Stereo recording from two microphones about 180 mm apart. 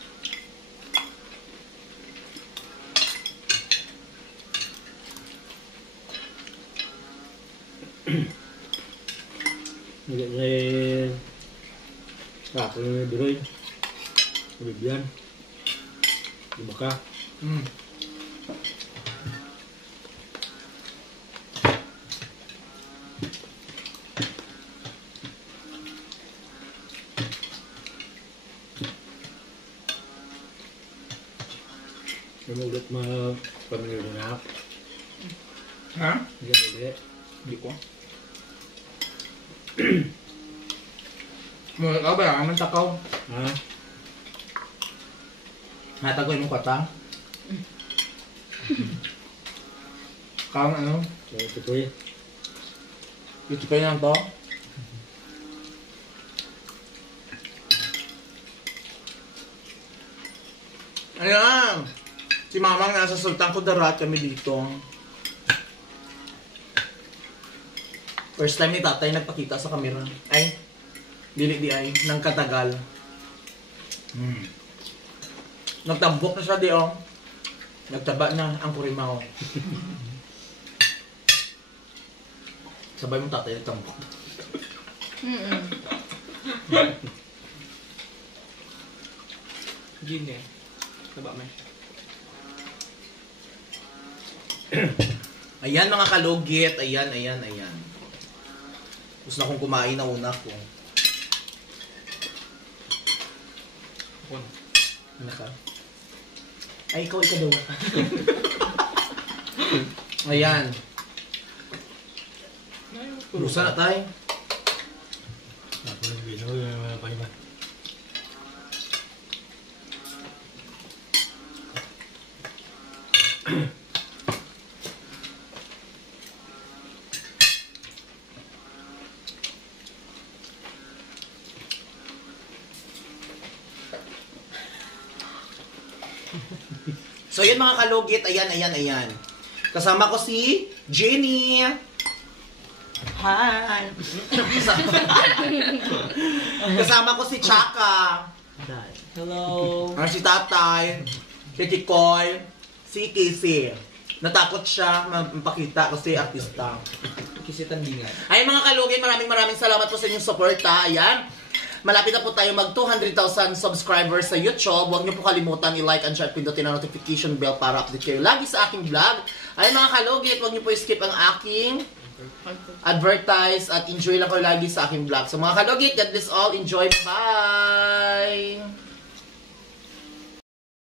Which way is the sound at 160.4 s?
15° right (ahead or behind).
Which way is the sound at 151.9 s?
15° right (ahead or behind).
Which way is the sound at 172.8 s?
15° right (ahead or behind).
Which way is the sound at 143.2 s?
30° left (ahead or behind).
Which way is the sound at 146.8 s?
20° right (ahead or behind).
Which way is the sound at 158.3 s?
15° right (ahead or behind).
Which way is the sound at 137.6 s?
20° right (ahead or behind).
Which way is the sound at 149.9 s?
15° right (ahead or behind).